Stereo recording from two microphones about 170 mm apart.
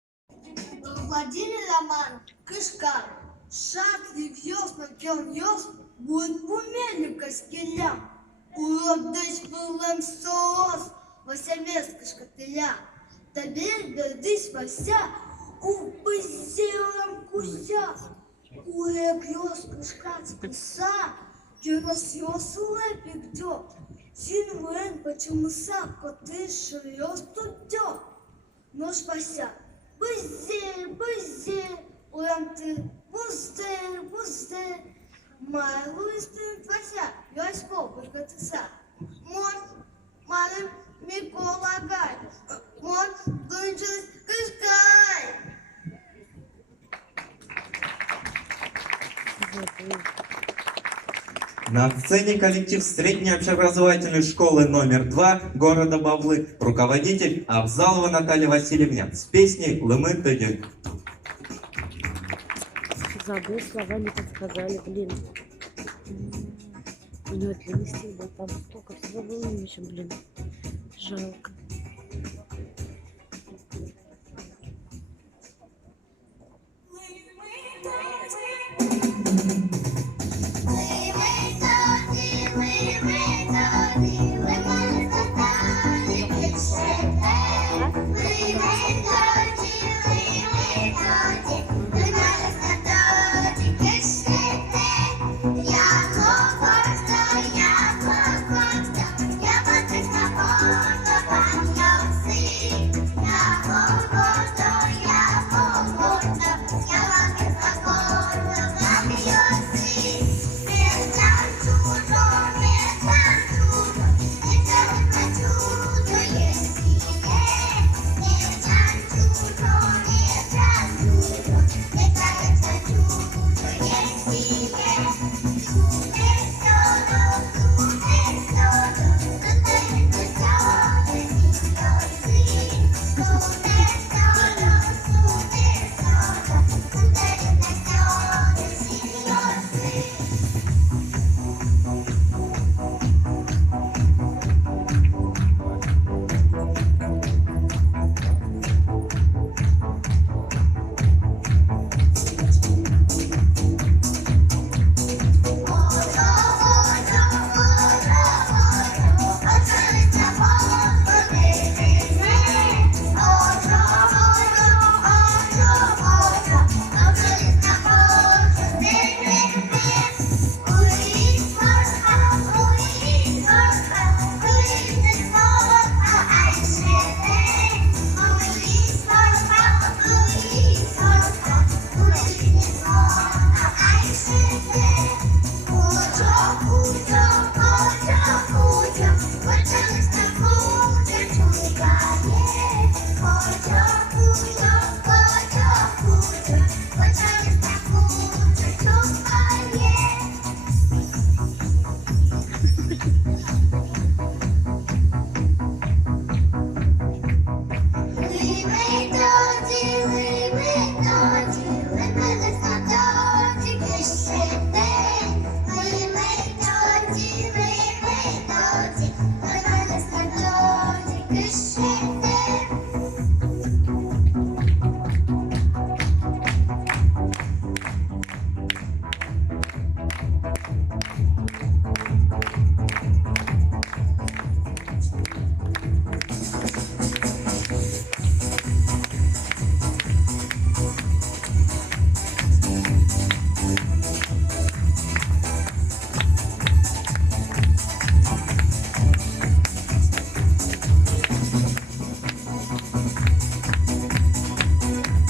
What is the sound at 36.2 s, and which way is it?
Speech, 40° right (ahead or behind).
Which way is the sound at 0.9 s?
15° right (ahead or behind).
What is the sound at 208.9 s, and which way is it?
Music, 45° right (ahead or behind).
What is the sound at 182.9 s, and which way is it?
Music, 40° right (ahead or behind).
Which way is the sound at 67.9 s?
35° right (ahead or behind).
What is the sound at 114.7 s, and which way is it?
Music, 40° right (ahead or behind).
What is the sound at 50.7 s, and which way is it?
Applause, 60° right (ahead or behind).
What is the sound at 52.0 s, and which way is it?
A man's voice, 40° right (ahead or behind).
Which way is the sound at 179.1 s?
40° right (ahead or behind).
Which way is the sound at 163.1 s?
40° right (ahead or behind).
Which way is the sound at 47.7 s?
65° left (ahead or behind).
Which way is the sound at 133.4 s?
40° right (ahead or behind).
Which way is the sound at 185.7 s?
40° right (ahead or behind).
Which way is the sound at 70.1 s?
35° right (ahead or behind).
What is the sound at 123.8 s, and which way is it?
Music, 40° right (ahead or behind).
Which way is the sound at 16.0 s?
40° right (ahead or behind).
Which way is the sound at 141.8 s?
40° right (ahead or behind).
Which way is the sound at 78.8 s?
40° right (ahead or behind).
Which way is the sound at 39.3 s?
40° right (ahead or behind).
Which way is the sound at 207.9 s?
45° right (ahead or behind).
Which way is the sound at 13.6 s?
40° right (ahead or behind).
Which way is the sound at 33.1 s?
40° right (ahead or behind).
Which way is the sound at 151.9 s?
40° right (ahead or behind).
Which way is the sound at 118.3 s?
40° right (ahead or behind).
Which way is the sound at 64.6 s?
5° right (ahead or behind).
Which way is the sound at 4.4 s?
40° right (ahead or behind).